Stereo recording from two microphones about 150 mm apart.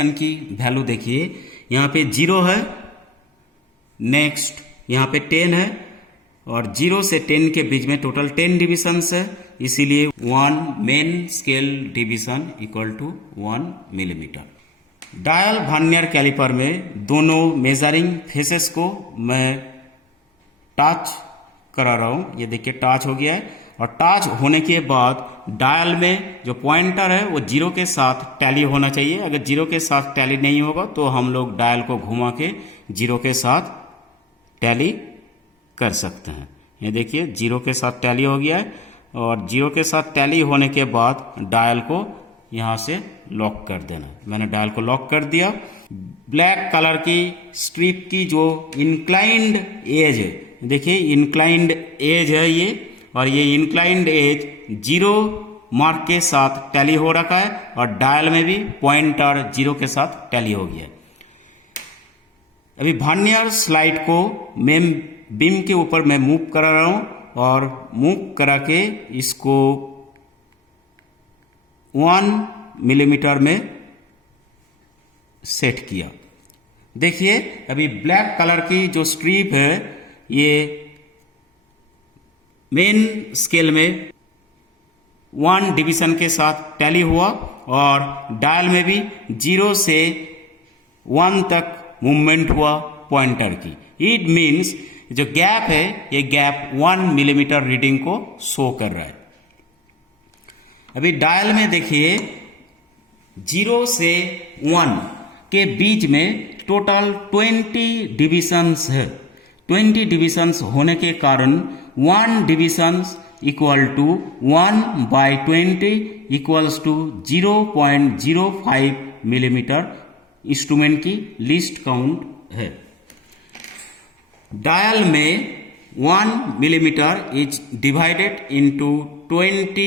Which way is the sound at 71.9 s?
75° left (ahead or behind).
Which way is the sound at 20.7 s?
70° left (ahead or behind).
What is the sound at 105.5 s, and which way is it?
A man's voice, 90° left.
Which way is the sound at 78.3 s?
90° left.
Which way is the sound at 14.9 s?
55° left (ahead or behind).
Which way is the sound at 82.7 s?
50° left (ahead or behind).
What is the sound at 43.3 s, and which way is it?
A man's voice, 55° left (ahead or behind).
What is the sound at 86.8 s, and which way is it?
A man's voice, 55° left (ahead or behind).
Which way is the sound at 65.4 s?
75° left (ahead or behind).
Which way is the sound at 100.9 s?
80° left.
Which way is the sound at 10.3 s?
90° left.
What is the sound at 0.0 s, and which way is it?
Speech, 90° left.